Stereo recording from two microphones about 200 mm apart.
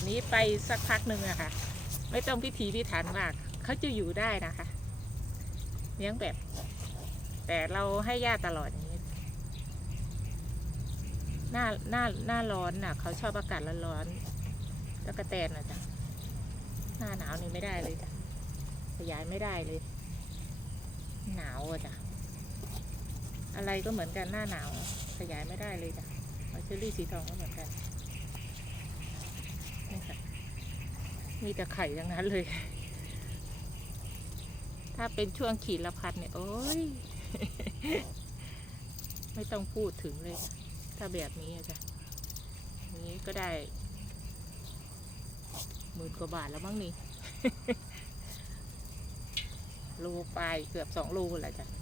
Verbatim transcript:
นี้ไปสักพักหนึ่งอะค่ะไม่ต้องพิถีพิถันมากเขาจะอยู่ได้นะคะเลี้ยงแบบแต่เราให้หญ้าตลอดอย่างนี้หน้าหน้าหน้าร้อนน่ะเขาชอบอากาศร้อนๆแล้วก็แตนนะจ๊ะหน้าหนาวนี่ไม่ได้เลยจ้ะขยายไม่ได้เลยหนาวอะจ้ะอะไรก็เหมือนกันหน้าหนาวขยายไม่ได้เลยจ้ะมาเชอรี่สีทองก็เหมือนกันนี่ค่ะมีแต่ไข่ทั้งนั้นเลยถ้าเป็นช่วงขีดละพันเนี่ยโอ้ย ไม่ต้องพูดถึงเลยถ้าแบบนี้จ้ะนี้ก็ได้หมื่นกว่าบาทแล้วมั้งนี่ โลปลายเกือบสองโลแหละจ้ะ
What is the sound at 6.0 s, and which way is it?
Speech, 5° left (ahead or behind).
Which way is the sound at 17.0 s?
5° left (ahead or behind).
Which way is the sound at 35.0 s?
5° left (ahead or behind).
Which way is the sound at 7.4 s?
5° left (ahead or behind).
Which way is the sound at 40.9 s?
10° right (ahead or behind).